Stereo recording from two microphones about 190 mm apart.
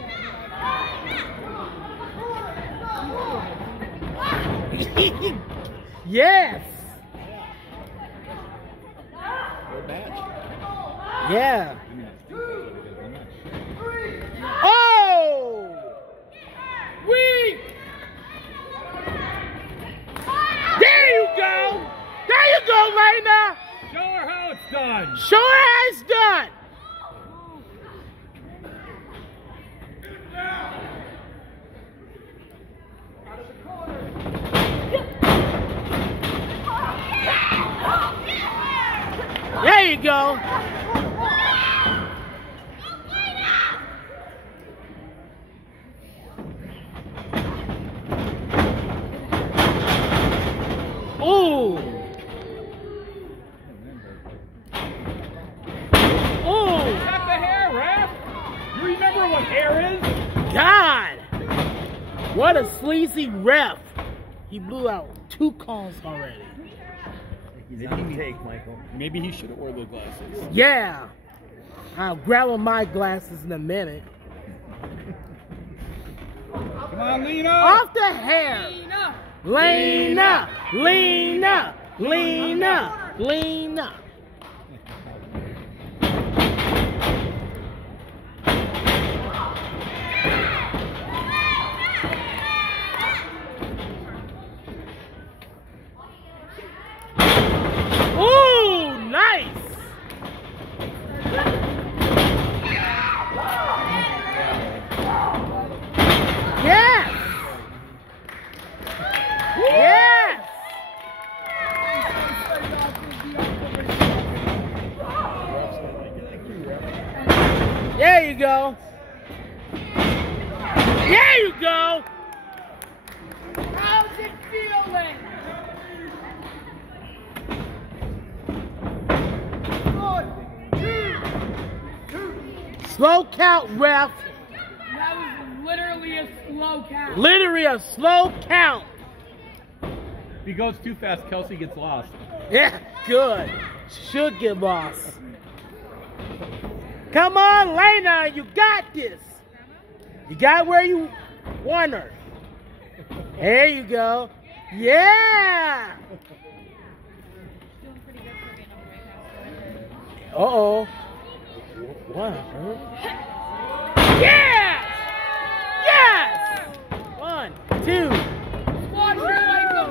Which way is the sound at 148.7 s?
20° right (ahead or behind).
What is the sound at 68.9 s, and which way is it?
Speech, 50° left (ahead or behind).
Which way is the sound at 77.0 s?
60° left (ahead or behind).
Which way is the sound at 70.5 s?
15° left (ahead or behind).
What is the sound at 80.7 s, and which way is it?
A man's voice, 15° left (ahead or behind).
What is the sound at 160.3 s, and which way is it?
Speech, 15° right (ahead or behind).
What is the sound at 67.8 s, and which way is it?
Speech, 50° right (ahead or behind).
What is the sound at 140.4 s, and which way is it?
A man's voice, 55° left (ahead or behind).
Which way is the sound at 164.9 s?
65° left (ahead or behind).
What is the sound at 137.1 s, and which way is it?
Speech, 15° right (ahead or behind).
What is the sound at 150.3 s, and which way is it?
Speech, 15° right (ahead or behind).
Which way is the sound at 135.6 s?
55° left (ahead or behind).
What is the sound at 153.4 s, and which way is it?
Speech, 15° right (ahead or behind).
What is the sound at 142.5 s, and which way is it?
Speech, 20° right (ahead or behind).